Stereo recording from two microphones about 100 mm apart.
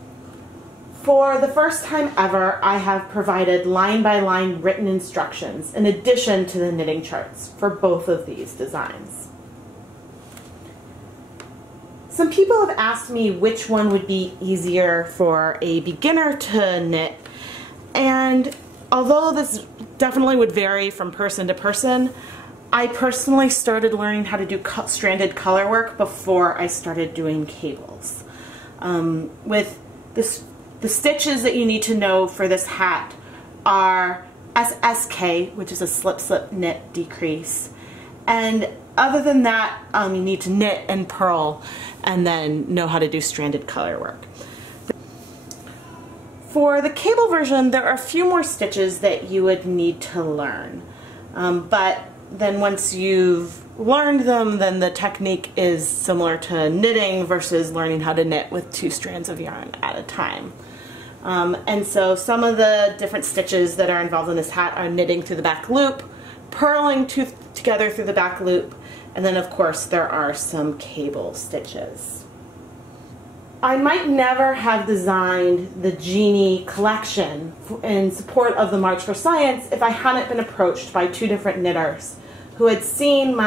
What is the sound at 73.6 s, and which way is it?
A woman's voice, 15° right (ahead or behind).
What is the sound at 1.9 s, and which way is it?
A woman's voice, 20° right (ahead or behind).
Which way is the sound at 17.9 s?
45° right (ahead or behind).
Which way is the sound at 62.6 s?
45° right (ahead or behind).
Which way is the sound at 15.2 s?
65° right (ahead or behind).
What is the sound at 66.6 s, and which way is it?
A woman's voice, 40° right (ahead or behind).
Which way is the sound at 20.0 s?
70° right (ahead or behind).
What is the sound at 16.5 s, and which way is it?
Speech, 55° right (ahead or behind).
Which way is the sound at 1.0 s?
5° right (ahead or behind).